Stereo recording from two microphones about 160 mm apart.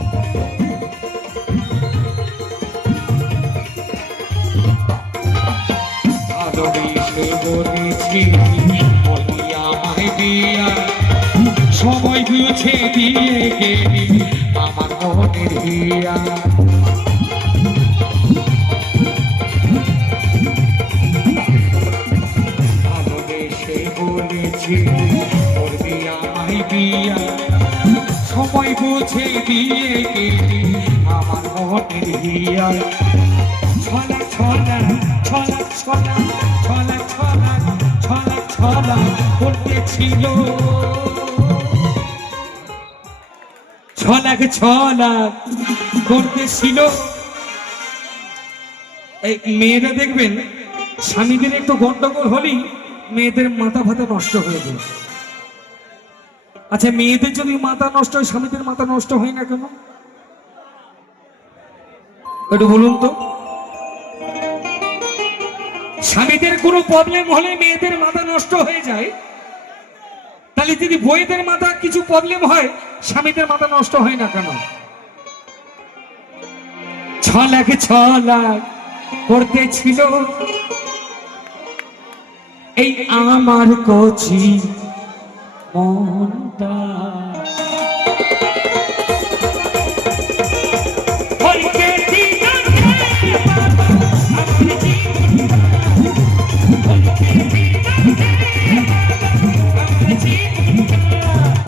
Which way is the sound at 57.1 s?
45° right (ahead or behind).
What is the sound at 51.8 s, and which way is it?
A man's voice, 45° right (ahead or behind).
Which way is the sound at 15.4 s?
Centre (ahead or behind).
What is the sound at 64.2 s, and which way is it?
Music, 65° right (ahead or behind).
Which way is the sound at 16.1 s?
30° right (ahead or behind).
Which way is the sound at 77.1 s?
60° right (ahead or behind).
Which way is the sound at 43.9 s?
45° right (ahead or behind).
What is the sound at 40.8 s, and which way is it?
Music, 40° right (ahead or behind).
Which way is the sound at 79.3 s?
55° right (ahead or behind).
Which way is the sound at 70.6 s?
55° right (ahead or behind).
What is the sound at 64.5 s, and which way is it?
Speech, 65° right (ahead or behind).